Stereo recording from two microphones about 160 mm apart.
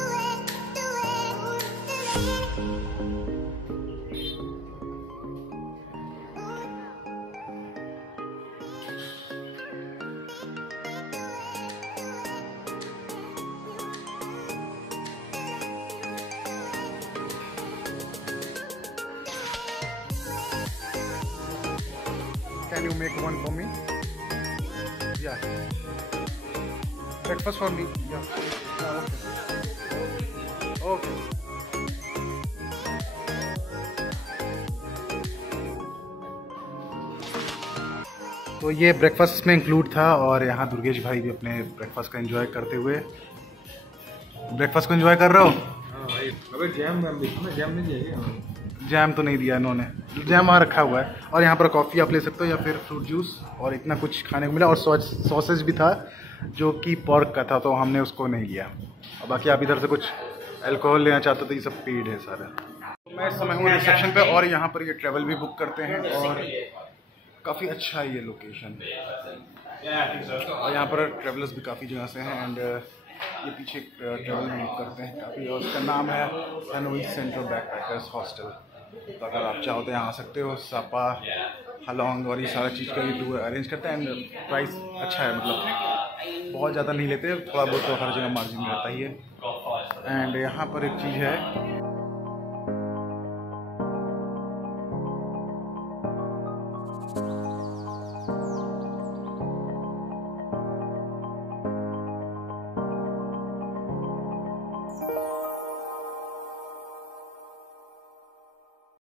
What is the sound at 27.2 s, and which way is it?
Speech, 5° right (ahead or behind).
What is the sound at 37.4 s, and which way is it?
Music, centre (ahead or behind).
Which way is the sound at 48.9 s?
Centre (ahead or behind).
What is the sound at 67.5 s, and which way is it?
Speech, 10° left (ahead or behind).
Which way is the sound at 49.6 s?
15° right (ahead or behind).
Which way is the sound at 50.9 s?
5° right (ahead or behind).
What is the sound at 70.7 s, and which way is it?
Speech, 10° left (ahead or behind).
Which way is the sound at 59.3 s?
20° right (ahead or behind).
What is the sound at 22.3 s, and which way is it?
Music, centre (ahead or behind).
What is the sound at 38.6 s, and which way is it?
A man's voice, centre (ahead or behind).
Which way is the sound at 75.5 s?
20° left (ahead or behind).